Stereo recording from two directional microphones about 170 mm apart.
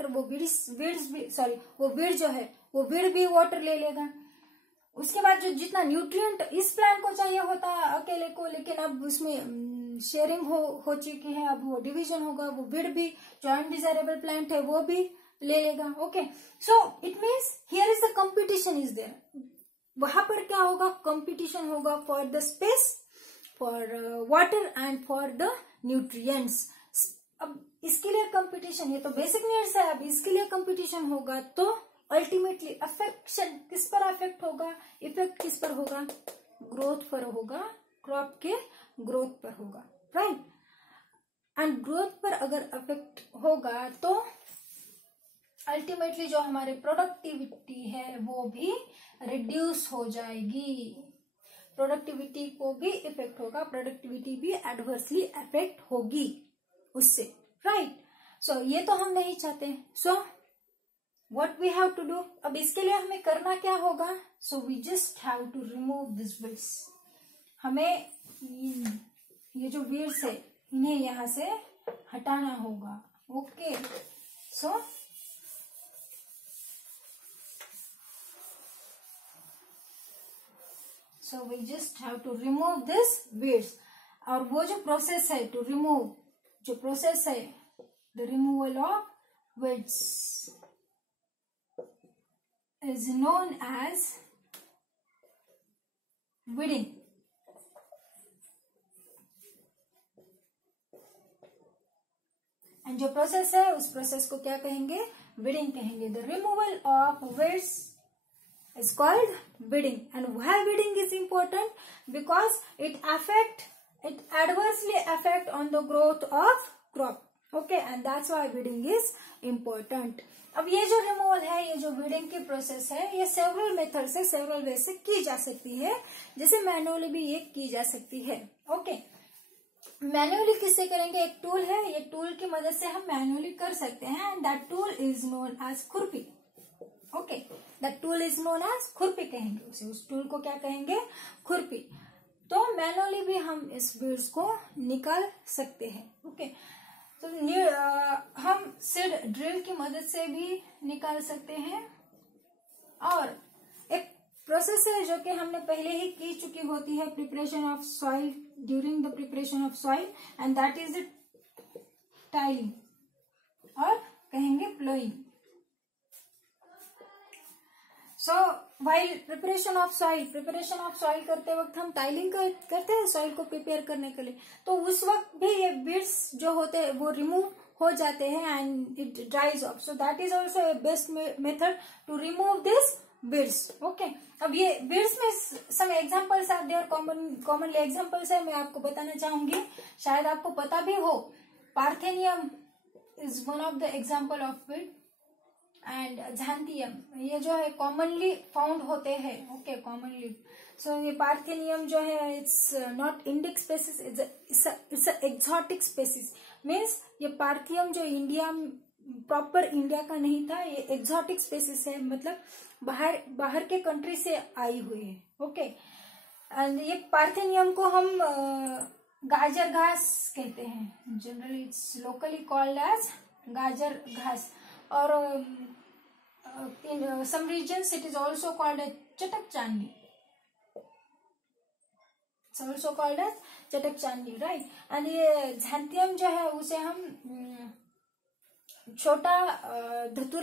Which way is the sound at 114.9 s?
10° right (ahead or behind).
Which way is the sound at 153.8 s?
15° right (ahead or behind).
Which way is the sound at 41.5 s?
10° right (ahead or behind).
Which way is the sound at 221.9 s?
5° right (ahead or behind).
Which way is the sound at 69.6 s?
15° right (ahead or behind).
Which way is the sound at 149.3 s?
10° right (ahead or behind).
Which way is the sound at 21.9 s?
15° right (ahead or behind).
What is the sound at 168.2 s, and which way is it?
A woman's voice, 15° right (ahead or behind).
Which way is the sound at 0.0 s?
15° right (ahead or behind).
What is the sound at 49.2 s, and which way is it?
A woman's voice, centre (ahead or behind).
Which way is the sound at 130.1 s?
15° right (ahead or behind).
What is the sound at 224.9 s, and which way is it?
A woman's voice, 5° right (ahead or behind).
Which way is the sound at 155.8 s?
10° right (ahead or behind).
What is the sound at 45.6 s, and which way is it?
A woman's voice, 5° right (ahead or behind).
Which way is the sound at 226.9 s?
Centre (ahead or behind).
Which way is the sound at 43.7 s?
15° right (ahead or behind).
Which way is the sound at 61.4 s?
10° right (ahead or behind).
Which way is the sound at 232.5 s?
Centre (ahead or behind).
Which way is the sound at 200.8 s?
15° right (ahead or behind).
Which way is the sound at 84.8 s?
10° right (ahead or behind).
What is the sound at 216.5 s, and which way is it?
A woman's voice, 10° right (ahead or behind).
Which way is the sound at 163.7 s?
15° right (ahead or behind).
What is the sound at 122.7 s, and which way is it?
A woman's voice, 5° right (ahead or behind).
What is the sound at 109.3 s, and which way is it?
A woman's voice, 15° right (ahead or behind).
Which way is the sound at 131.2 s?
15° right (ahead or behind).